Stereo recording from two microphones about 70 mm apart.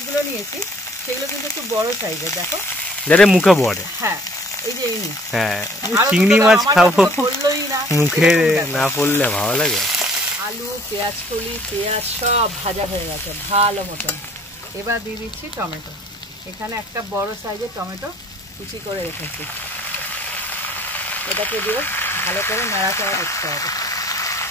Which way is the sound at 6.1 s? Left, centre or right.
Centre.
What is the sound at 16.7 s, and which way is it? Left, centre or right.
Speech, right.